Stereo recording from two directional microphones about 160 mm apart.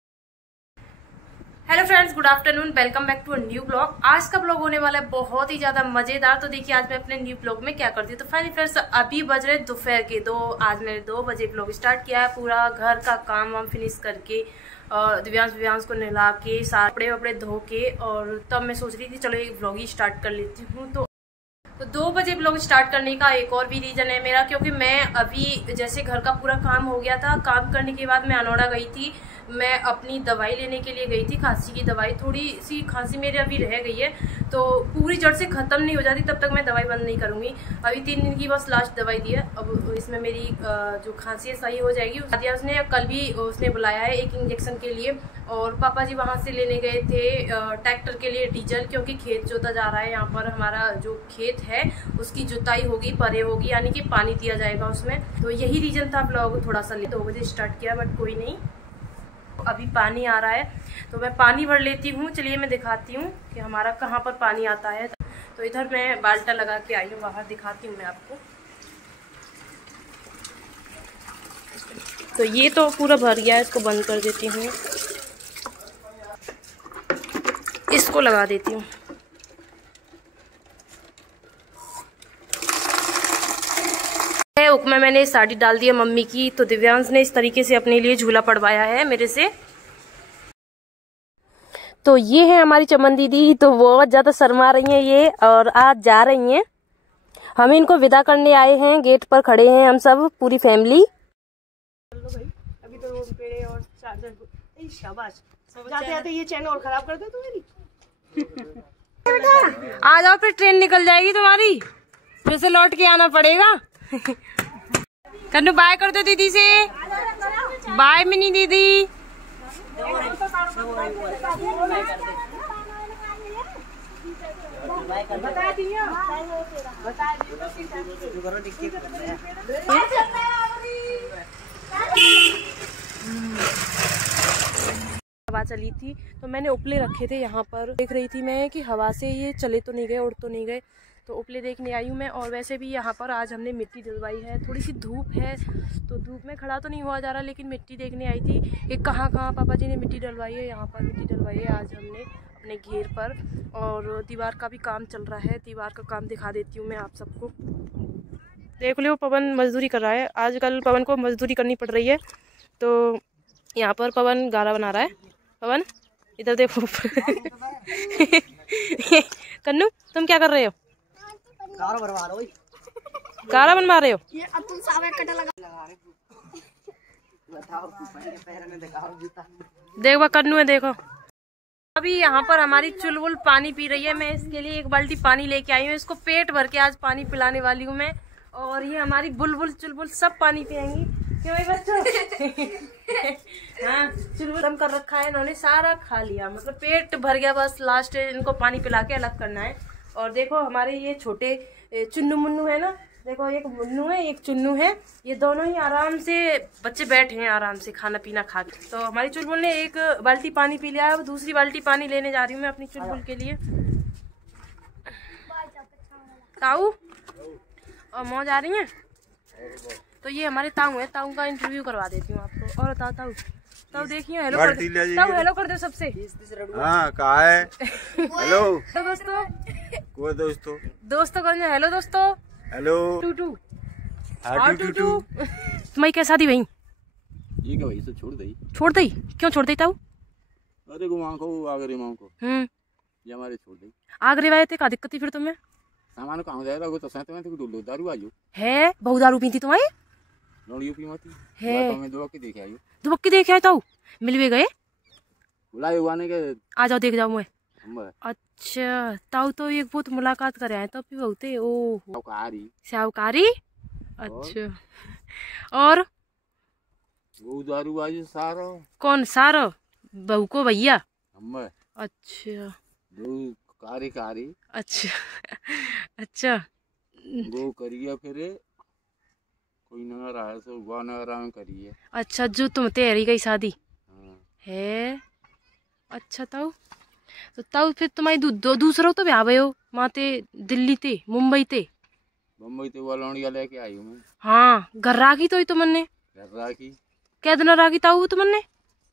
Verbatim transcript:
Hello friends, good afternoon, welcome back to a new blog. आज का blog होने वाला है बहुत ही ज्यादा मजेदार। तो देखिए आज मैं अपने न्यू ब्लॉग में क्या करती हूँ। तो फाइनली फ्रेंड्स अभी बज रहे दोपहर के दो। आज मैंने दो बजे ब्लॉग स्टार्ट किया है। पूरा घर का काम वाम फिनिश करके दिव्यांश दिव्यांश को नहला के सारे कपड़े वपड़े धो के और तब मैं सोच रही थी चलो एक ब्लॉग ही स्टार्ट कर लेती हूँ। तो तो दो बजे ब्लॉग स्टार्ट करने का एक और भी रीज़न है मेरा, क्योंकि मैं अभी जैसे घर का पूरा काम हो गया था। काम करने के बाद मैं अनोड़ा गई थी, मैं अपनी दवाई लेने के लिए गई थी, खांसी की दवाई। थोड़ी सी खांसी मेरी अभी रह गई है, तो पूरी जड़ से ख़त्म नहीं हो जाती तब तक मैं दवाई बंद नहीं करूँगी। अभी तीन दिन की बस लास्ट दवाई दी है। अब इसमें मेरी जो खांसी है सही हो जाएगी। उसने कल भी उसने बुलाया है एक इंजेक्शन के लिए, और पापा जी वहाँ से लेने गए थे ट्रैक्टर के लिए डीजल, क्योंकि खेत जोता जा रहा है। यहाँ पर हमारा जो खेत है उसकी जुताई होगी, परे होगी, यानी कि पानी दिया जाएगा उसमें। तो यही रीज़न था ब्लॉग थोड़ा सा ले दो बजे स्टार्ट किया, बट कोई नहीं। अभी पानी आ रहा है तो मैं पानी भर लेती हूँ। चलिए मैं दिखाती हूँ कि हमारा कहाँ पर पानी आता है। तो इधर मैं बाल्टा लगा के आई हूँ, बाहर दिखाती हूँ मैं आपको। तो ये तो पूरा भर गया है, इसको बंद कर देती हूँ, इसको लगा देती हूँ। उपमा मैंने साड़ी डाल दी है मम्मी की। तो दिव्यांश ने इस तरीके से अपने लिए झूला पड़वाया है मेरे से। तो ये है हमारी चमन दीदी, तो बहुत ज्यादा शर्मा रही हैं ये, और आज जा रही हैं। हम इनको विदा करने आए हैं, गेट पर खड़े हैं हम सब, पूरी फैमिली। अभी तो पेड़े और चार्जर, शाबाश, जाते आते ये चैन और खराब कर दो तो मेरी। आ जाओ, फिर ट्रेन निकल जाएगी तुम्हारी, फिर से लौट के आना पड़ेगा। कन्नू बाय कर दो दीदी से। बाय मिनी दीदी। हवा चली थी तो मैंने उपले रखे थे यहाँ पर। देख रही थी मैं कि हवा से ये चले तो नहीं गए, उड़ तो नहीं गए, तो उपले देखने आई हूँ मैं। और वैसे भी यहाँ पर आज हमने मिट्टी डलवाई है। थोड़ी सी धूप है तो धूप में खड़ा तो नहीं हुआ जा रहा, लेकिन मिट्टी देखने आई थी कि कहाँ कहाँ पापा जी ने मिट्टी डलवाई है। यहाँ पर मिट्टी डलवाई है आज हमने अपने घेर पर। और दीवार का भी काम चल रहा है, दीवार का काम दिखा देती हूँ मैं आप सबको। देख लो पवन मजदूरी कर रहा है। आजकल पवन को मजदूरी करनी पड़ रही है, तो यहाँ पर पवन गारा बना रहा है। पवन इधर देखो। कन्नू तुम क्या कर रहे हो? गारा बनवा रहे हो। गारा बनवा रहे हो? ये अब तुम सावे कटा लगा लगा रहे हो। बताओ पैर में दिखाओ जूता। देखो कन्नू है, देखो अभी यहाँ पर हमारी चुलबुल पानी पी रही है। मैं इसके लिए एक बाल्टी पानी लेके आई हूँ, इसको पेट भर के आज पानी पिलाने वाली हूँ मैं। और ये हमारी बुलबुल चुलबुल सब पानी पियेंगी। क्यों भाई बच्चों? हाँ, चुलबुल दम कर रखा है इन्होंने, सारा खा लिया, मतलब पेट भर गया। बस लास्ट इनको पानी पिला के अलग करना है। और देखो हमारे ये छोटे चुन्नू मुन्नू है ना, देखो एक मुन्नू है एक चुन्नू है, ये दोनों ही आराम से बच्चे बैठे हैं आराम से खाना पीना खा के। तो हमारी चुलबुल ने एक बाल्टी पानी पी लिया है, अब दूसरी बाल्टी पानी लेने जा रही हूँ मैं अपनी चुलबुल के लिए। ताऊ और मौज आ रही है। तो ये हमारे ताऊ है, ताऊ का इंटरव्यू करवा देती हूँ आपको। और ताऊ ताऊ ताऊ देखिए, हेलो कर दो, ताऊ हेलो कर दो सबसे। हाँ कहाँ है? हेलो तो दोस्तों, कोई दोस्तों दोस्तों कौन है? हेलो दोस्तों, हेलो टूटू, हाँ टूटू। तुम्हारी क्या शादी भाई? ये क्या भाई, सब छोड़ दई छोड़ दई क्यों छोड़ दई ताऊ? अरे वहाँ को आगरे माँ को हम्म ये हमारे छोड़ दई। आगरे वाले थे, क्या दिक्कत थी फिर तुम्हें? सामान कहाँ जाएगा वो तो सहते में तो दारू आयो है। बहुत दारू पीती तुम्हारी लौड़ियों पी मती है। मैं दुबक्की देखे आयो। दुबक्की देखे आए ताऊ? मिलवे गए? बुलाए आने के, आ जाओ देख जाओ मैं। अच्छा ताऊ तो एक बहुत मुलाकात करे आए तब भी बहुत है। ओ साहूकारी साहूकारी। अच्छा और वो दारू आयो सारो। कौन सारो? बहू को भैया। अच्छा दो कारी कारी। अच्छा अच्छा वो करिए फिर कोई नगर आया सो वो नगर में करिए। अच्छा जो तुम तेरी गई शादी हाँ। है अच्छा ताऊ, तो ताऊ फिर तुम्हारी दू, दो दूसरों तो ब्याह हो माते दिल्ली ते मुंबई ते मुंबई ते वो लौंडिया लेके आई हूँ मैं। हाँ घर राखी तो ही तुमने? घर राखी क्या दिन राखी ताऊ तुमने?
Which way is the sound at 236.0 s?
Centre (ahead or behind).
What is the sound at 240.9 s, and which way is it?
A man's voice, 35° left (ahead or behind).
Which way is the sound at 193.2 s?
30° right (ahead or behind).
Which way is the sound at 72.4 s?
15° left (ahead or behind).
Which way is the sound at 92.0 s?
20° left (ahead or behind).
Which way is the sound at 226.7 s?
20° left (ahead or behind).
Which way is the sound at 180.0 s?
5° left (ahead or behind).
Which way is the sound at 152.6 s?
Centre (ahead or behind).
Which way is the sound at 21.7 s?
5° left (ahead or behind).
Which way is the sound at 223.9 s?
10° right (ahead or behind).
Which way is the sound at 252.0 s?
35° left (ahead or behind).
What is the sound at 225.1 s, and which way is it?
Speech, 15° right (ahead or behind).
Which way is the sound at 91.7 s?
25° left (ahead or behind).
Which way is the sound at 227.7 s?
20° right (ahead or behind).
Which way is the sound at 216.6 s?
5° left (ahead or behind).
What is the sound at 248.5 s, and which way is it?
A woman's voice, 10° left (ahead or behind).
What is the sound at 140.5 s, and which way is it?
Speech, 10° right (ahead or behind).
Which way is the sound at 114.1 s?
20° left (ahead or behind).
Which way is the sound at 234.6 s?
25° right (ahead or behind).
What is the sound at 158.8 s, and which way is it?
Speech, centre (ahead or behind).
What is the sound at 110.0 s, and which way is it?
Speech, 20° left (ahead or behind).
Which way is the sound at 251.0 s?
15° left (ahead or behind).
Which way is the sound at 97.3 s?
25° left (ahead or behind).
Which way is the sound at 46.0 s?
5° left (ahead or behind).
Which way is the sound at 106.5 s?
15° left (ahead or behind).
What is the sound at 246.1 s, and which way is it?
A man's voice, 30° left (ahead or behind).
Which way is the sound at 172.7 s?
20° right (ahead or behind).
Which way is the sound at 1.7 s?
5° left (ahead or behind).